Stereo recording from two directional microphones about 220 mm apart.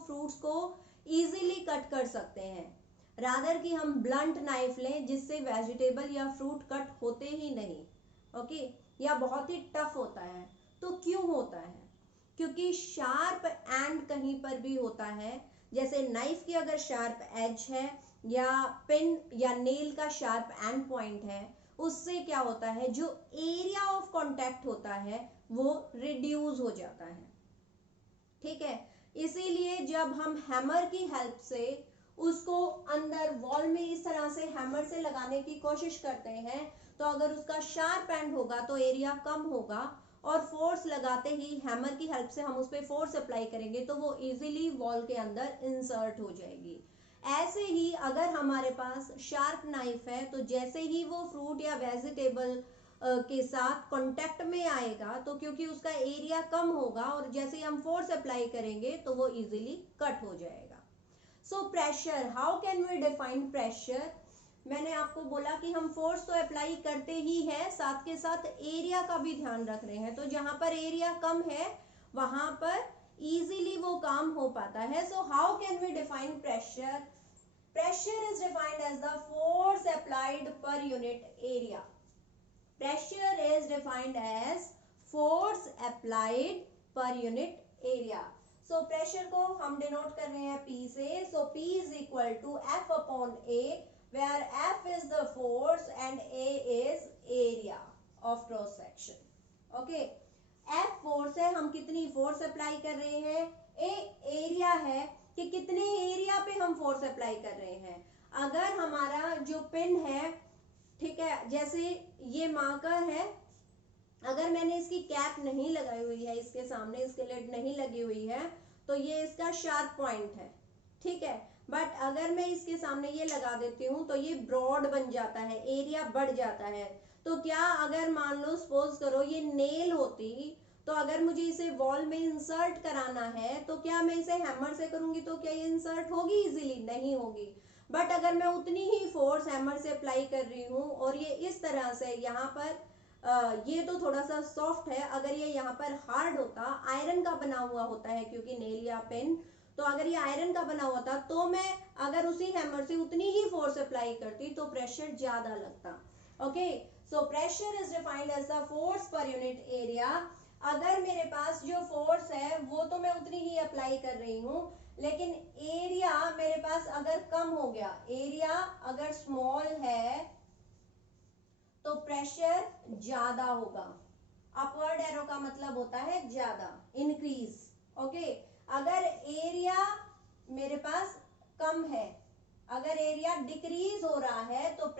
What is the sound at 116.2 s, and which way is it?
A woman's voice, centre (ahead or behind).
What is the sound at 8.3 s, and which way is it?
A woman's voice, 5° right (ahead or behind).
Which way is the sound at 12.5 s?
Centre (ahead or behind).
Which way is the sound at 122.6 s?
Centre (ahead or behind).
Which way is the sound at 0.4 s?
15° left (ahead or behind).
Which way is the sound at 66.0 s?
5° left (ahead or behind).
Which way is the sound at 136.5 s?
Centre (ahead or behind).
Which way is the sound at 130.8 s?
Centre (ahead or behind).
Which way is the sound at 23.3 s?
5° right (ahead or behind).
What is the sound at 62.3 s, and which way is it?
A woman's voice, 10° right (ahead or behind).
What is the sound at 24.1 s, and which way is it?
A child's voice, centre (ahead or behind).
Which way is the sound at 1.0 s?
Centre (ahead or behind).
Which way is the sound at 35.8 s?
Centre (ahead or behind).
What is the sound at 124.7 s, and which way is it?
A woman's voice, centre (ahead or behind).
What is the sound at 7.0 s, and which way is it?
Speech, 20° left (ahead or behind).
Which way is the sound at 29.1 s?
Centre (ahead or behind).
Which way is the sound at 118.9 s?
Centre (ahead or behind).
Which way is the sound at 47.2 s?
Centre (ahead or behind).